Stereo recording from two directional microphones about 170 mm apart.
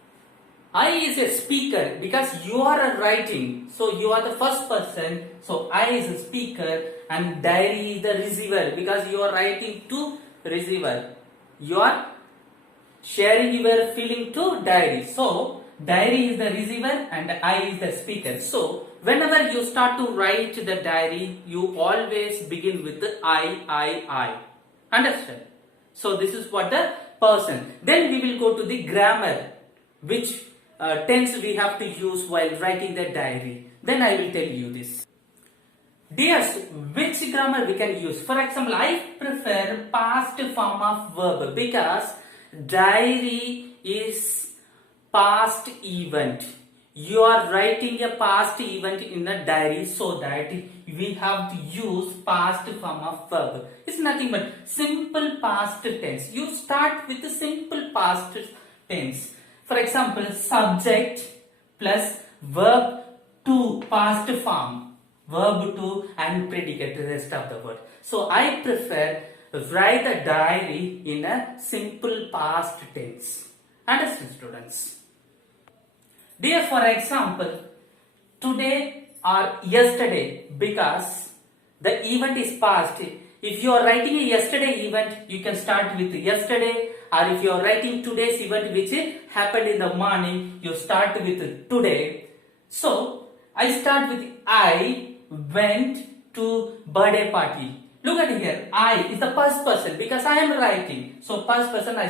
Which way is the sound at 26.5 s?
10° left (ahead or behind).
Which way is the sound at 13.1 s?
10° left (ahead or behind).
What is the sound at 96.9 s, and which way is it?
Speech, 10° left (ahead or behind).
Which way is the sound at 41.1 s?
10° left (ahead or behind).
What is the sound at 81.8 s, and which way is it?
Speech, 15° left (ahead or behind).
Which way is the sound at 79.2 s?
15° left (ahead or behind).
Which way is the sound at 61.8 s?
10° left (ahead or behind).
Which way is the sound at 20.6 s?
5° left (ahead or behind).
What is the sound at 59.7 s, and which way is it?
A woman's voice, 20° left (ahead or behind).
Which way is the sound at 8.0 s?
15° left (ahead or behind).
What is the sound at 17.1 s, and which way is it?
A woman's voice, 10° left (ahead or behind).